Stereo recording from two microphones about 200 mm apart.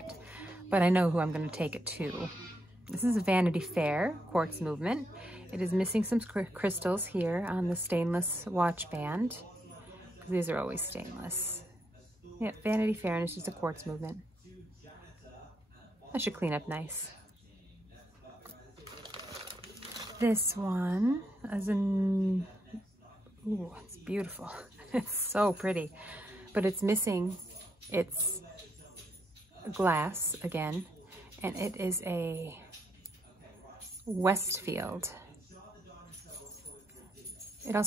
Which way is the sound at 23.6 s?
5° right (ahead or behind).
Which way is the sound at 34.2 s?
15° right (ahead or behind).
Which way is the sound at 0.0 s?
10° right (ahead or behind).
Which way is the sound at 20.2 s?
10° right (ahead or behind).